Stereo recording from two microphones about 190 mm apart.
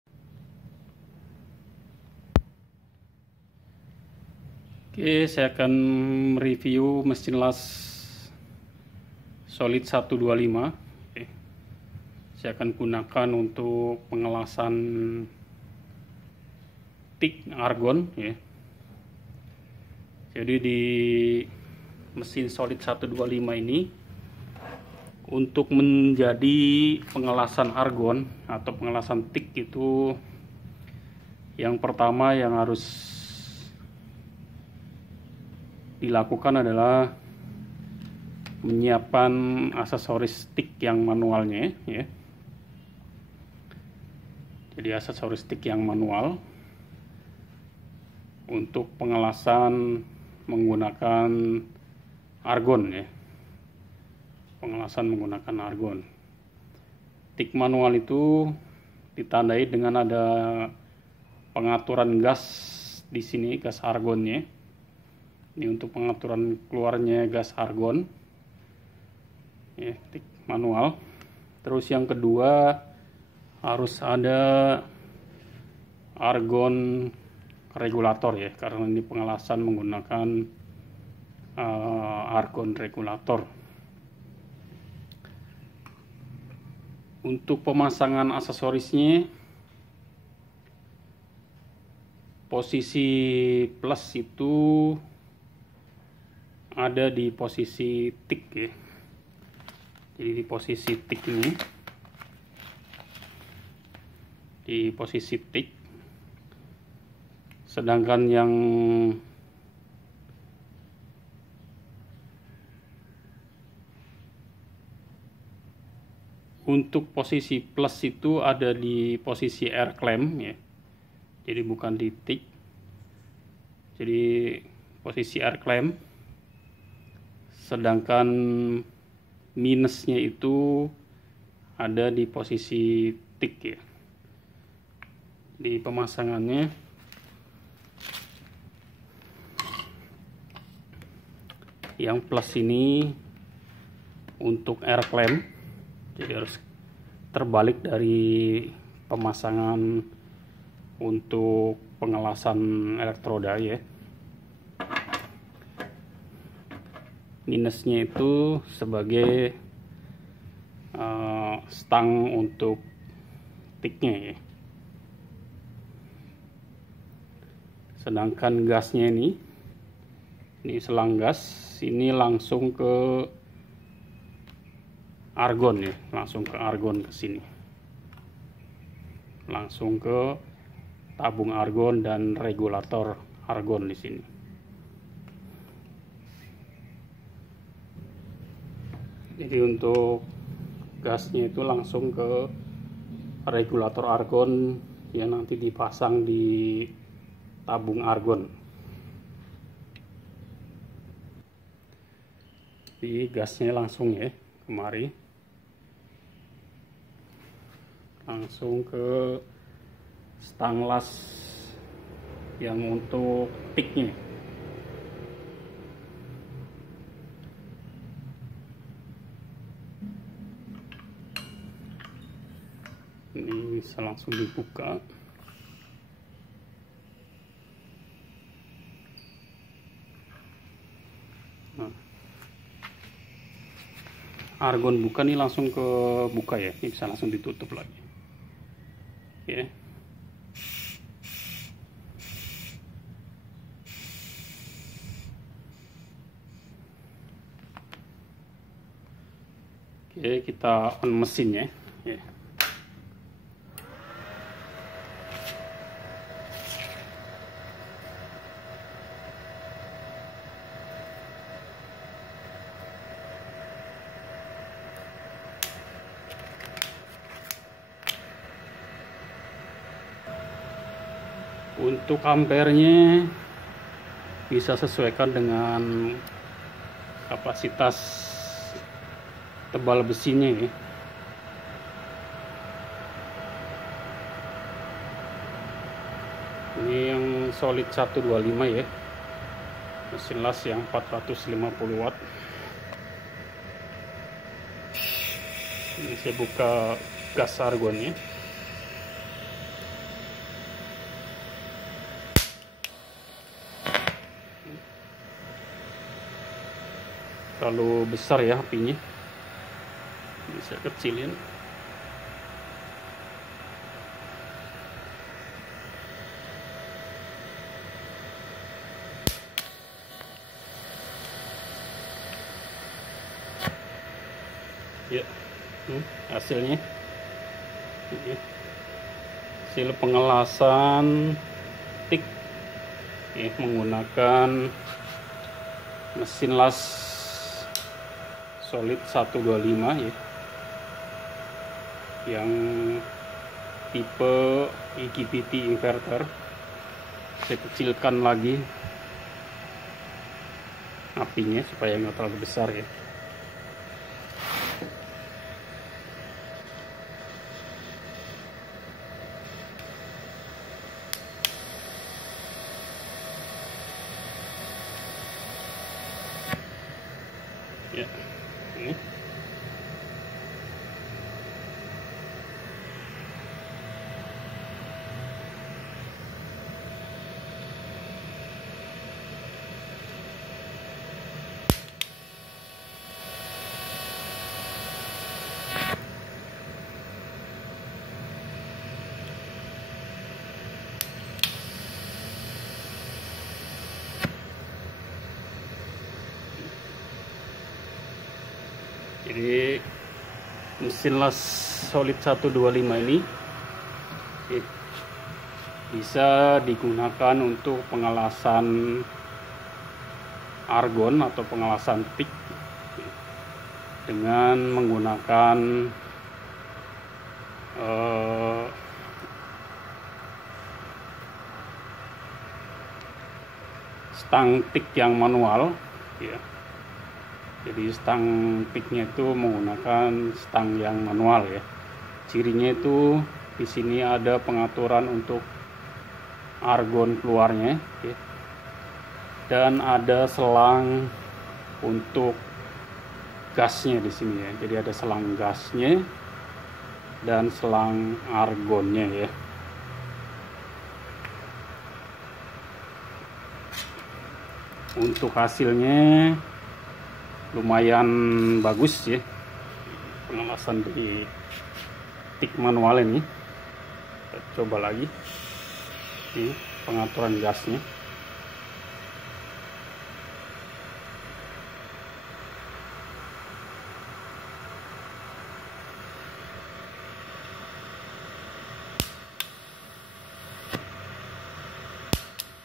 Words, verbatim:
Oke, saya akan mereview mesin las Solid seratus dua puluh lima. Oke. Saya akan gunakan untuk pengelasan tik argon ya. Jadi di mesin Solid seratus dua puluh lima ini, untuk menjadi pengelasan argon atau pengelasan tik itu, yang pertama yang harus dilakukan adalah menyiapkan aksesoris tik yang manualnya ya. Jadi aksesoris tik yang manual untuk pengelasan menggunakan argon ya. Pengelasan menggunakan argon. Tik manual itu ditandai dengan ada pengaturan gas di sini, gas argonnya. Ini untuk pengaturan keluarnya gas argon. Ya, tik manual. Terus yang kedua harus ada argon regulator ya, karena ini pengelasan menggunakan uh, argon regulator. Untuk pemasangan aksesorisnya, posisi plus itu ada di posisi tik ya. Jadi di posisi tik ini, di posisi tik. Sedangkan yang untuk posisi plus itu ada di posisi air clamp ya. Jadi bukan di tik. Jadi posisi air clamp. Sedangkan minusnya itu ada di posisi tik ya. Di pemasangannya yang plus ini untuk air clamp, jadi harus terbalik dari pemasangan untuk pengelasan elektroda ya. Minusnya itu sebagai uh, stang untuk tiknya ya. Sedangkan gasnya ini, ini selang gas, ini langsung ke argon ya, langsung ke argon ke sini, langsung ke tabung argon dan regulator argon di sini. Jadi untuk gasnya itu langsung ke regulator argon yang nanti dipasang di tabung argon. Jadi gasnya langsung ya kemari, langsung ke stang las yang untuk tiknya. Ini bisa langsung dibuka. Nah, argon buka nih langsung ke buka ya. Ini bisa langsung ditutup lagi. Oke. Oke, kita on mesinnya ya. Untuk ampernya bisa sesuaikan dengan kapasitas tebal besinya ya. Ini yang solid seratus dua puluh lima ya, mesin las yang empat ratus lima puluh watt. Ini saya buka gas argonnya. Terlalu besar ya apinya, bisa kecilin. Ya, hmm, hasilnya ini hasil pengelasan tik ya, menggunakan mesin las solid seratus dua puluh lima ya, yang tipe I G B T inverter. Saya kecilkan lagi apinya supaya nggak terlalu besar ya. Ya, ini Jadi mesin las solid seratus dua puluh lima ini bisa digunakan untuk pengelasan argon atau pengelasan tik dengan menggunakan uh, stang tik yang manual ya. Jadi stang tiknya itu menggunakan stang yang manual ya. Cirinya itu di sini ada pengaturan untuk argon keluarnya ya. Dan ada selang untuk gasnya di sini ya. Jadi ada selang gasnya dan selang argonnya ya. Untuk hasilnya lumayan bagus ya, pengelasan di tik manual ini. Kita coba lagi ini pengaturan gasnya.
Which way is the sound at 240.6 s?
15° left (ahead or behind).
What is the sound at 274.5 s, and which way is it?
Speech, 10° right (ahead or behind).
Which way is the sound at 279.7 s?
5° right (ahead or behind).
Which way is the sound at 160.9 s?
5° right (ahead or behind).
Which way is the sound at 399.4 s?
Centre (ahead or behind).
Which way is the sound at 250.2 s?
5° right (ahead or behind).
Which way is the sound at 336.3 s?
5° right (ahead or behind).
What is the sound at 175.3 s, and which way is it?
Speech, 10° right (ahead or behind).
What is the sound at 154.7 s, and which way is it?
Dishes, 5° right (ahead or behind).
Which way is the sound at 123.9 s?
Centre (ahead or behind).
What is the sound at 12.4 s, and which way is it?
Speech, centre (ahead or behind).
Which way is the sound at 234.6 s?
10° right (ahead or behind).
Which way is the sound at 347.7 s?
5° right (ahead or behind).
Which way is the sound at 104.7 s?
5° right (ahead or behind).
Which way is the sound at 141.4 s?
10° right (ahead or behind).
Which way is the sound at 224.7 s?
15° right (ahead or behind).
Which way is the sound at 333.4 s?
5° right (ahead or behind).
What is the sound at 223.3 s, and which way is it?
Dishes, 15° right (ahead or behind).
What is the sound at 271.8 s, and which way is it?
Speech, centre (ahead or behind).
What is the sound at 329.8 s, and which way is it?
Speech, 10° right (ahead or behind).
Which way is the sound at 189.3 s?
15° right (ahead or behind).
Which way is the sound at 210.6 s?
15° right (ahead or behind).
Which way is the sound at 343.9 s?
Centre (ahead or behind).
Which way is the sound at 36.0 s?
10° right (ahead or behind).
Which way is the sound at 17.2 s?
Centre (ahead or behind).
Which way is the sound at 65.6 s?
5° right (ahead or behind).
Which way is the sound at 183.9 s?
5° right (ahead or behind).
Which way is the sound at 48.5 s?
5° right (ahead or behind).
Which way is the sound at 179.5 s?
5° right (ahead or behind).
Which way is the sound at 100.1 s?
15° right (ahead or behind).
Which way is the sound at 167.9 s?
10° right (ahead or behind).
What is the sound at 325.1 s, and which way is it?
Speech, 10° right (ahead or behind).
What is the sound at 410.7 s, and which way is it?
Speech, 5° right (ahead or behind).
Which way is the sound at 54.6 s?
5° right (ahead or behind).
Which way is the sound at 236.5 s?
15° right (ahead or behind).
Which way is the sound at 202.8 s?
15° right (ahead or behind).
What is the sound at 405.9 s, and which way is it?
Speech, centre (ahead or behind).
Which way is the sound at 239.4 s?
10° right (ahead or behind).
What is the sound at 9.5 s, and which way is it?
Speech, centre (ahead or behind).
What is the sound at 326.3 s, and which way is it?
Speech, 10° right (ahead or behind).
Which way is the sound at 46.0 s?
5° right (ahead or behind).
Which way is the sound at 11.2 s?
5° right (ahead or behind).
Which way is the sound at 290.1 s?
Centre (ahead or behind).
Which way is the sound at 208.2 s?
15° right (ahead or behind).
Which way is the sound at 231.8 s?
20° right (ahead or behind).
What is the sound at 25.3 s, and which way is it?
Speech, 5° right (ahead or behind).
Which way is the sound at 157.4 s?
10° right (ahead or behind).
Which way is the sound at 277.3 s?
5° right (ahead or behind).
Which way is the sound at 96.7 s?
5° right (ahead or behind).